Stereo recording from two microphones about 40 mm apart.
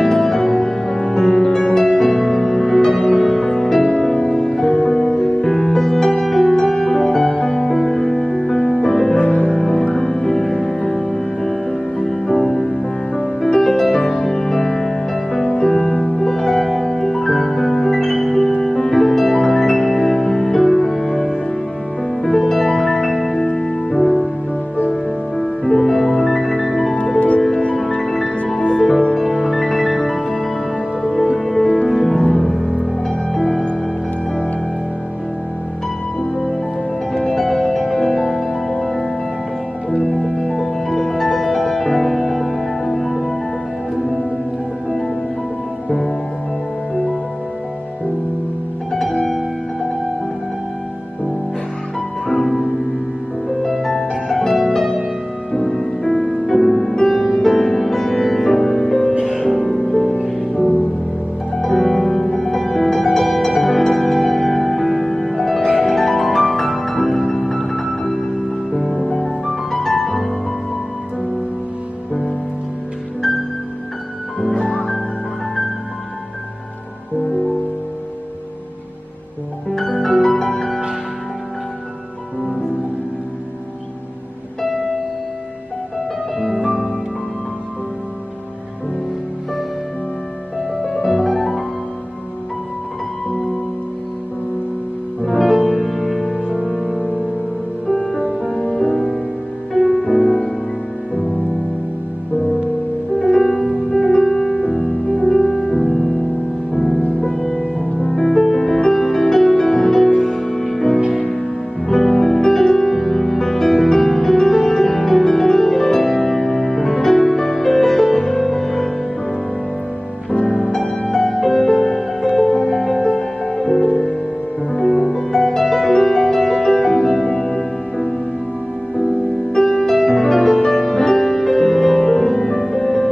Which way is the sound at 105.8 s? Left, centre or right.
Left.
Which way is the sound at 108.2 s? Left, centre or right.
Centre.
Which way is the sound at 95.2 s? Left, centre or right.
Centre.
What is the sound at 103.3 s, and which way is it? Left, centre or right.
Music, centre.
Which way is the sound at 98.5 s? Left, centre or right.
Centre.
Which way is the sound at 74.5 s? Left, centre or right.
Centre.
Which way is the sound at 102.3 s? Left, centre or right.
Left.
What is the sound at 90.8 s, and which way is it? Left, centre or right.
Music, centre.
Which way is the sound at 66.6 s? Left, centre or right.
Centre.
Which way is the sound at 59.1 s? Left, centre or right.
Centre.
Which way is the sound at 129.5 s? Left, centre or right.
Centre.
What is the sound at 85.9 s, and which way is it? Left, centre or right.
Music, centre.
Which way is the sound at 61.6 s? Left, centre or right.
Centre.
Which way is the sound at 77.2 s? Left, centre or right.
Centre.